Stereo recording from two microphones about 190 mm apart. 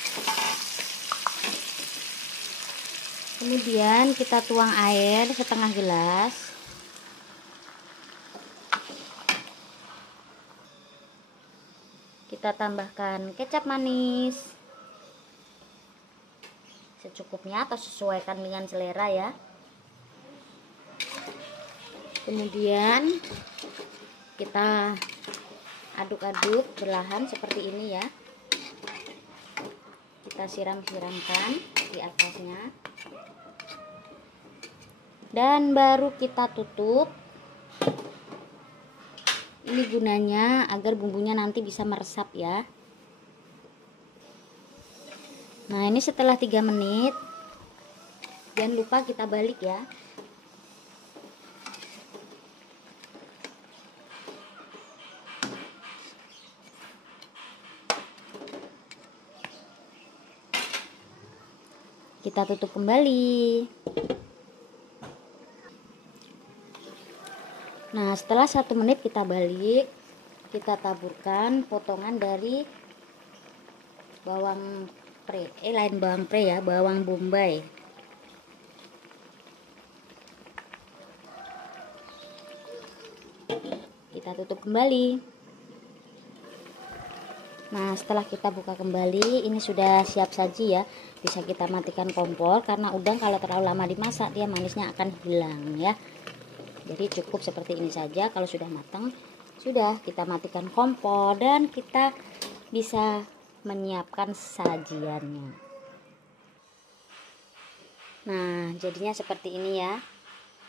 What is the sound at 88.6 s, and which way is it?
Speech, 25° left (ahead or behind).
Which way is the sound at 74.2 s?
45° left (ahead or behind).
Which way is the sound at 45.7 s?
25° left (ahead or behind).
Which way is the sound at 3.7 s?
45° left (ahead or behind).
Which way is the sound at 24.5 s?
45° left (ahead or behind).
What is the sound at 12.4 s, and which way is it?
Speech, 5° left (ahead or behind).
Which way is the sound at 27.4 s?
45° left (ahead or behind).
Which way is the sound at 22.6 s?
40° left (ahead or behind).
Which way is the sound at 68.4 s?
35° left (ahead or behind).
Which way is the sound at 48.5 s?
50° left (ahead or behind).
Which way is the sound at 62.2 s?
30° left (ahead or behind).